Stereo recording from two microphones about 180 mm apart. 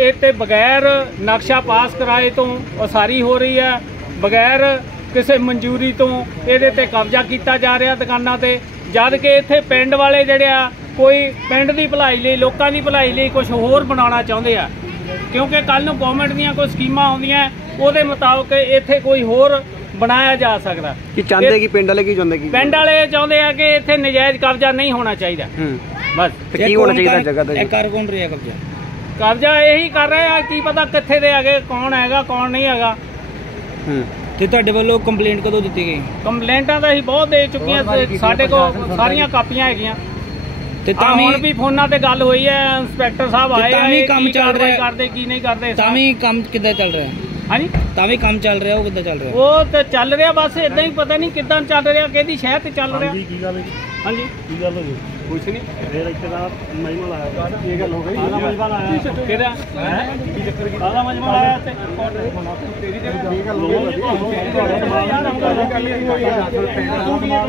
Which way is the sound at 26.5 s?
10° left (ahead or behind).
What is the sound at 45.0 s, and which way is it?
Speech, 15° right (ahead or behind).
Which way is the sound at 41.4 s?
10° right (ahead or behind).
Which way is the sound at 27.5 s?
60° right (ahead or behind).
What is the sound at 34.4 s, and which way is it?
Speech, 50° right (ahead or behind).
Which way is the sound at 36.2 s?
10° right (ahead or behind).